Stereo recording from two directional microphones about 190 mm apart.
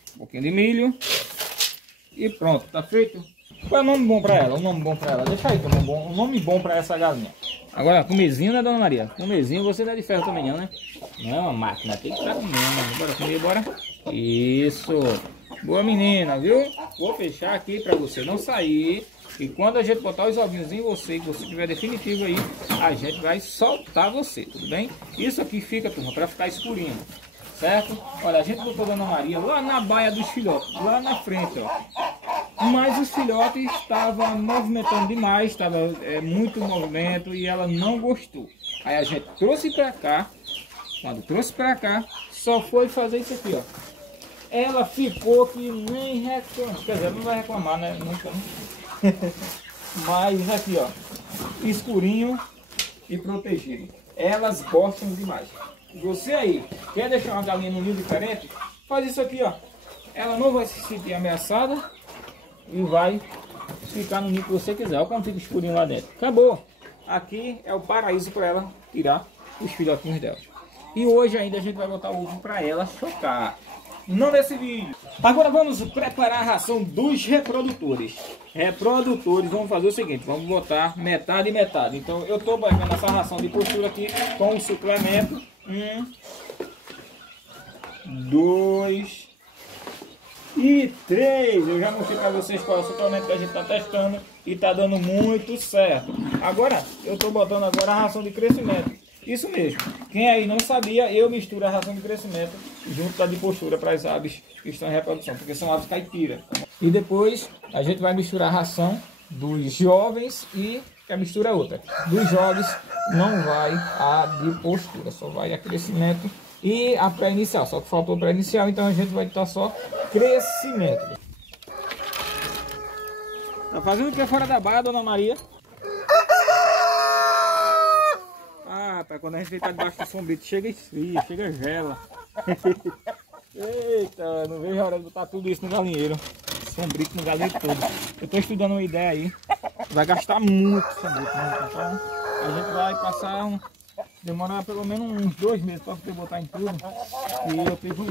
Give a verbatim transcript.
Um pouquinho de milho. E pronto, tá feito. Qual é o nome bom pra ela? O nome bom pra ela? Deixa aí, um, bom, um nome bom pra essa galinha. Agora, comezinho, né, Dona Maria? Comezinho você não é de ferro também não, né? Não é uma máquina, tem que estar comendo. Bora comer, bora. Isso. Boa menina, viu? Vou fechar aqui pra você não sair. E quando a gente botar os ovinhos em você, que você tiver definitivo aí, a gente vai soltar você, tudo bem? Isso aqui fica, turma, pra ficar escurinho. Certo? Olha, a gente botou a Dona Maria lá na baia dos filhotes, lá na frente, ó. Mas os filhotes estavam movimentando demais, estava é, muito movimento e ela não gostou. Aí a gente trouxe pra cá, quando trouxe pra cá, só foi fazer isso aqui, ó. Ela ficou que nem reclamar, quer dizer, não vai reclamar, né? Nunca, né? Mas aqui, ó, escurinho e protegido. Elas gostam demais. Você aí, quer deixar uma galinha num ninho diferente? Faz isso aqui, ó. Ela não vai se sentir ameaçada e vai ficar no ninho que você quiser. Olha como fica escurinho lá dentro. Acabou. Aqui é o paraíso para ela tirar os filhotinhos dela. E hoje ainda a gente vai botar o ovo para ela chocar. Não nesse vídeo. Agora vamos preparar a ração dos reprodutores. Reprodutores, vamos fazer o seguinte, vamos botar metade e metade. Então eu estou botando essa ração de postura aqui com o suplemento. Um, dois e três. Eu já mostrei para vocês qual é o suplemento que a gente está testando e está dando muito certo. Agora eu estou botando agora a ração de crescimento. Isso mesmo. Quem aí não sabia, eu misturo a ração de crescimento junto com a de postura para as aves que estão em reprodução, porque são aves caipira. E depois a gente vai misturar a ração dos jovens e a mistura é outra. Dos jovens não vai a de postura, só vai a crescimento e a pré-inicial. Só que faltou pré-inicial, então a gente vai estar só crescimento. Tá fazendo o que fora da baia, Dona Maria? Ah, para quando a gente está debaixo do sombreto, chega esfria, chega gela. Eita, não vejo a hora de botar tudo isso no galinheiro. Sombrito no galinheiro todo. Eu estou estudando uma ideia aí. Vai gastar muito sombrito, né? Então a gente vai passar um... demorar pelo menos uns dois meses para poder botar em tudo. E eu fiz um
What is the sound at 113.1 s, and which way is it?
Speech, 30° left (ahead or behind).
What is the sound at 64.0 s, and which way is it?
Speech, 5° left (ahead or behind).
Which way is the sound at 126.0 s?
20° left (ahead or behind).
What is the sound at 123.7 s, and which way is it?
Speech, 55° left (ahead or behind).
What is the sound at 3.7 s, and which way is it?
Speech, 45° right (ahead or behind).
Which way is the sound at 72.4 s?
10° left (ahead or behind).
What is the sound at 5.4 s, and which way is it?
Speech, 20° right (ahead or behind).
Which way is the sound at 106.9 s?
30° left (ahead or behind).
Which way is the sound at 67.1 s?
45° left (ahead or behind).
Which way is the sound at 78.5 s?
45° left (ahead or behind).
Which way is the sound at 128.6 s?
55° right (ahead or behind).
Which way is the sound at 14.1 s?
65° left (ahead or behind).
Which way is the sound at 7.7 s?
65° left (ahead or behind).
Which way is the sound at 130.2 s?
50° right (ahead or behind).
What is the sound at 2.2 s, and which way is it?
Speech, 55° right (ahead or behind).